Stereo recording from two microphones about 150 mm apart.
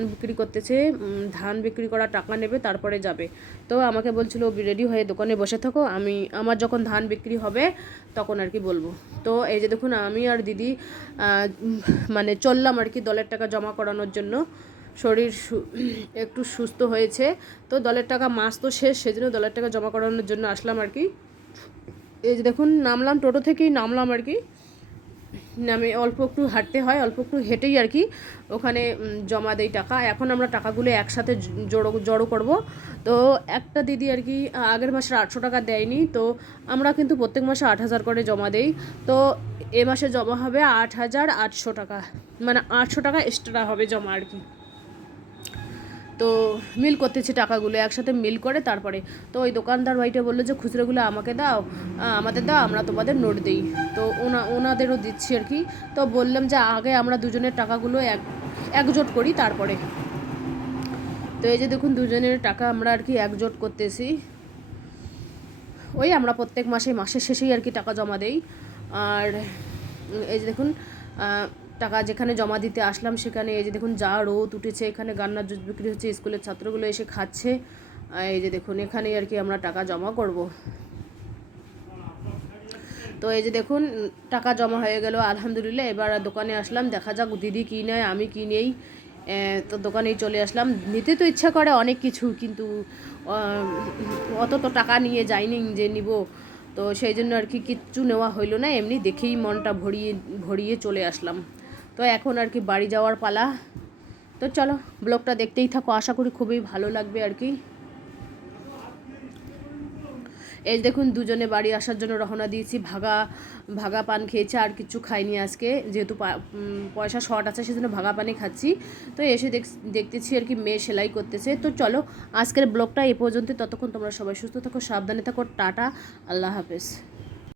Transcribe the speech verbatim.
বিক্রি করতেছে, ধান বিক্রি করা টাকা নেবে তারপরে যাবে। তো আমাকে বলছিল রেডি হয়ে দোকানে বসে থাকো, আমি আমার যখন ধান বিক্রি হবে তখন আর কি বলবো। তো এই যে দেখুন আমি আর দিদি মানে চললাম আর কি দলের টাকা জমা করানোর জন্য। শরীর একটু সুস্থ হয়েছে, তো দলের টাকা মাস তো শেষ, সেজন্য দলের টাকা জমা করানোর জন্য আসলাম আর কি। এই যে দেখুন নামলাম, টোটো থেকেই নামলাম আর কি। নামে অল্প একটু হাঁটতে হয়, অল্প একটু হেঁটেই আর কি ওখানে জমা দেই টাকা। এখন আমরা টাকাগুলো একসাথে জড়ো জড়ো করবো। তো একটা দিদি আর কি আগের মাসে আটশো টাকা দেয়নি, তো আমরা কিন্তু প্রত্যেক মাসে আট হাজার করে জমা দেই। তো এ মাসে জমা হবে আট হাজার আটশো টাকা, মানে আটশো টাকা এক্সট্রা হবে জমা আর কি। তো মিল করতেছি টাকাগুলো একসাথে মিল করে তারপরে। তো ওই দোকানদার ভাইটা বললো যে খুচরোগুলো আমাকে দাও, আমাদের দাও, আমরা তোমাদের নোট দিই। তো ওনা ওনাদেরও দিচ্ছি আর কি। তো বললাম যে আগে আমরা দুজনের টাকাগুলো এক একজোট করি তারপরে। তো এই যে দেখুন দুজনের টাকা আমরা আর কি একজোট করতেছি। ওই আমরা প্রত্যেক মাসে মাসের শেষেই আর কি টাকা জমা দেই। আর এই যে দেখুন টাকা যেখানে জমা দিতে আসলাম সেখানে এই যে দেখুন যা রোদ উঠেছে, এখানে গান্নার জুস বিক্রি হচ্ছে, স্কুলের ছাত্রগুলো এসে খাচ্ছে। এই যে দেখুন এখানে আর কি আমরা টাকা জমা করব। তো এই যে দেখুন টাকা জমা হয়ে গেল আলহামদুলিল্লাহ। এবার দোকানে আসলাম, দেখা যাক দিদি কী নেয় আমি কী নেই। তো দোকানেই চলে আসলাম। নিতে তো ইচ্ছা করে অনেক কিছু, কিন্তু অত তো টাকা নিয়ে যাইনি যে নিব, তো সেই জন্য আর কি কিচ্ছু নেওয়া হইলো না, এমনি দেখেই মনটা ভরিয়ে ভরিয়ে চলে আসলাম। তো এখন আর কি বাড়ি যাওয়ার পালা। তো চলো ব্লগটা দেখতেই থাকো, আশা করি খুবই ভালো লাগবে আর কি। এই দেখুন দুজনে বাড়ি আসার জন্য রওনা দিয়েছি। ভাগা ভাগা পান খেয়েছে, আর কিছু খাইনি আজকে, যেহেতু পয়সা শর্ট আছে সেজন্য ভাগা পানি খাচ্ছি। তো এসে দেখ দেখতেছি আর কি মেয়ে সেলাই করতেছে। তো চলো আজকের ব্লগটা এই পর্যন্ত, ততক্ষণ তোমরা সবাই সুস্থ থাকো, সাবধানে থাকো, টাটা, আল্লাহ হাফেজ।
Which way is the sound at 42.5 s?
20° right (ahead or behind).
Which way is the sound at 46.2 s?
15° right (ahead or behind).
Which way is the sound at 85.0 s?
15° right (ahead or behind).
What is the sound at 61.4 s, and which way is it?
Speech, 15° right (ahead or behind).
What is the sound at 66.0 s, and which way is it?
A woman's voice, 20° right (ahead or behind).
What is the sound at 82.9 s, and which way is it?
Speech, 15° right (ahead or behind).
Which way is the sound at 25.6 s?
20° right (ahead or behind).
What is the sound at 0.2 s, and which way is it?
Speech, 15° right (ahead or behind).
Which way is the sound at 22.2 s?
25° right (ahead or behind).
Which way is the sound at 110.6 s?
10° right (ahead or behind).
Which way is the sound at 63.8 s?
15° right (ahead or behind).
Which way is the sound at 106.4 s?
10° right (ahead or behind).